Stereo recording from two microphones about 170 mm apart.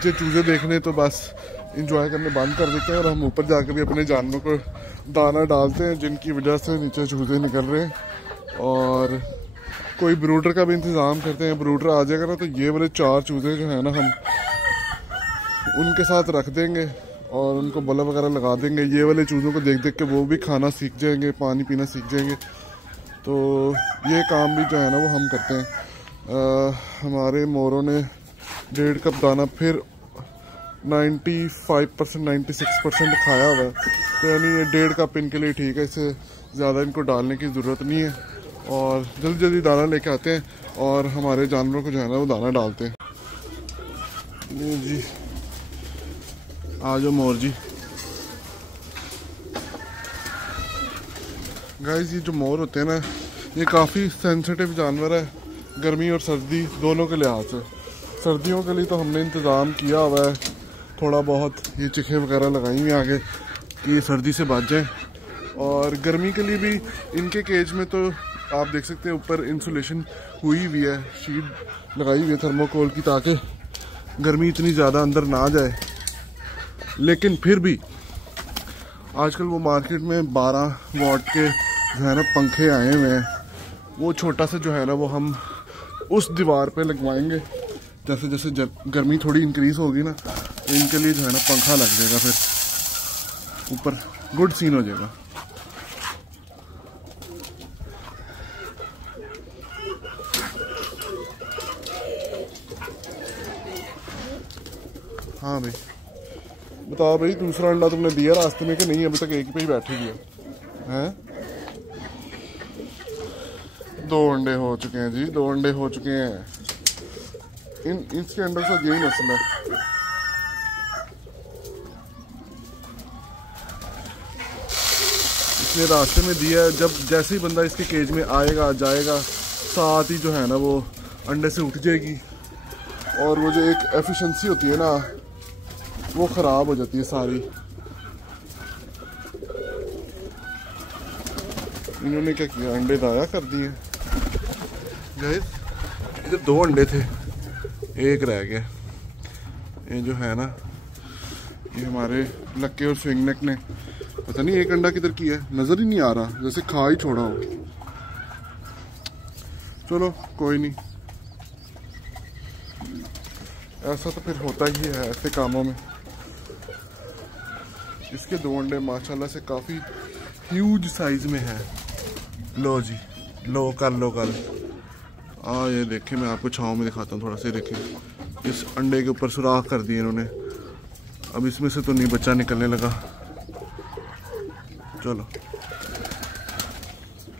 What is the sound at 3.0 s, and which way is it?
Speech, 25° right (ahead or behind).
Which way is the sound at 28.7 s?
10° right (ahead or behind).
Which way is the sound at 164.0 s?
10° right (ahead or behind).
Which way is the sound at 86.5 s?
25° right (ahead or behind).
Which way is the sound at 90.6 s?
5° right (ahead or behind).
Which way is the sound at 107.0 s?
15° right (ahead or behind).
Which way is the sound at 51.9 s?
Centre (ahead or behind).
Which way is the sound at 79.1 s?
10° right (ahead or behind).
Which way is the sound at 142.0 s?
5° right (ahead or behind).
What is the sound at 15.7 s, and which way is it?
Speech, 25° right (ahead or behind).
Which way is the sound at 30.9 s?
15° right (ahead or behind).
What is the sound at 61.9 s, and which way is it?
Speech, 30° right (ahead or behind).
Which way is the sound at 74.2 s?
20° right (ahead or behind).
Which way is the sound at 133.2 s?
15° right (ahead or behind).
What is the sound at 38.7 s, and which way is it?
Speech, centre (ahead or behind).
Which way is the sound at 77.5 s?
10° right (ahead or behind).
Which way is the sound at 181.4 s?
15° right (ahead or behind).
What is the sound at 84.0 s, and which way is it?
Speech, centre (ahead or behind).